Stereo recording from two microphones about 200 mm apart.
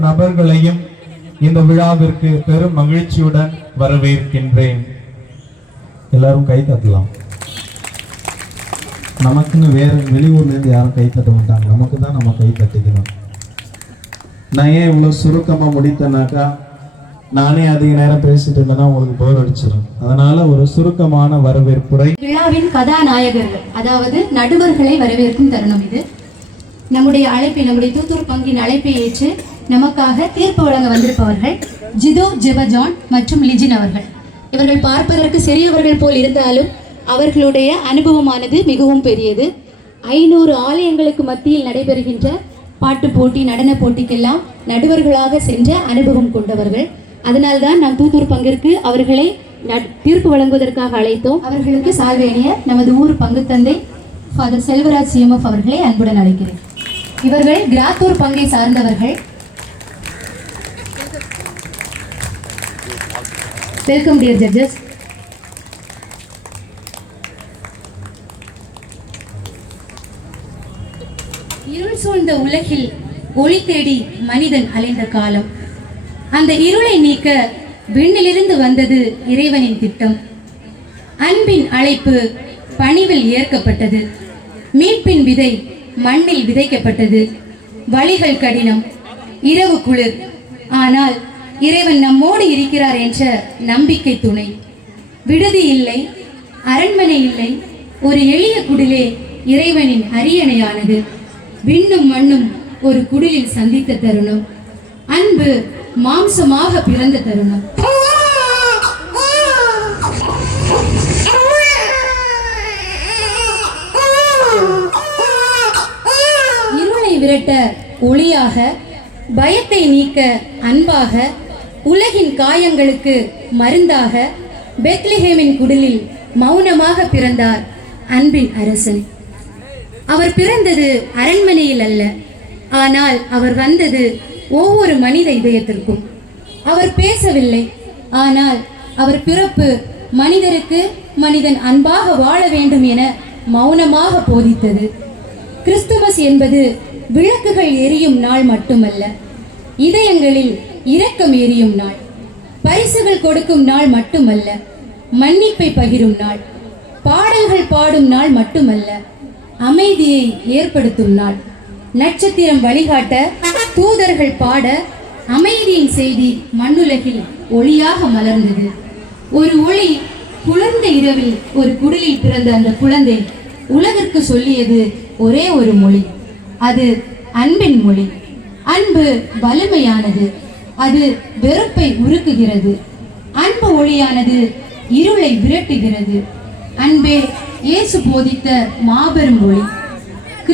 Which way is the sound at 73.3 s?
50° right (ahead or behind).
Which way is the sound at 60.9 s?
50° right (ahead or behind).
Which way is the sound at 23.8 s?
40° right (ahead or behind).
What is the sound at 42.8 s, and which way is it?
A woman's voice, 30° right (ahead or behind).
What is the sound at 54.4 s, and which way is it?
A woman's voice, 25° right (ahead or behind).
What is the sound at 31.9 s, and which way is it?
A woman's voice, 25° left (ahead or behind).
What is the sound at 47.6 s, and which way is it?
A woman's voice, 35° right (ahead or behind).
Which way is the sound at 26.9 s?
35° right (ahead or behind).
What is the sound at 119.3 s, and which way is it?
A woman's voice, 55° right (ahead or behind).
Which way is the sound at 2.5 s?
30° right (ahead or behind).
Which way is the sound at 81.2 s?
55° right (ahead or behind).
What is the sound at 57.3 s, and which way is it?
A woman's voice, 45° right (ahead or behind).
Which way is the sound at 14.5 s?
55° left (ahead or behind).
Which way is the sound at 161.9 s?
50° right (ahead or behind).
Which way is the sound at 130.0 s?
60° right (ahead or behind).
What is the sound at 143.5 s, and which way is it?
A woman's voice, 60° right (ahead or behind).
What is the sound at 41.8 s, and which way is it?
A woman's voice, 20° right (ahead or behind).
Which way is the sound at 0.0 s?
35° right (ahead or behind).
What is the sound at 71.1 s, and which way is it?
Bird, 25° left (ahead or behind).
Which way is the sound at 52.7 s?
35° right (ahead or behind).